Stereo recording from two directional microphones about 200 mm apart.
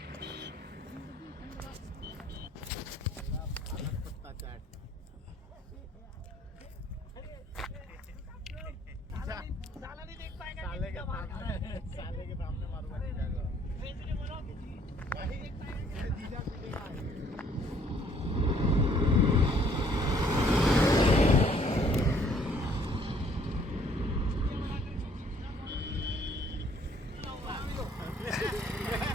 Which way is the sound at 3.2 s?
5° left (ahead or behind).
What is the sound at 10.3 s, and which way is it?
Vehicle, centre (ahead or behind).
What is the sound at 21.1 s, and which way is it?
Vehicle, 30° left (ahead or behind).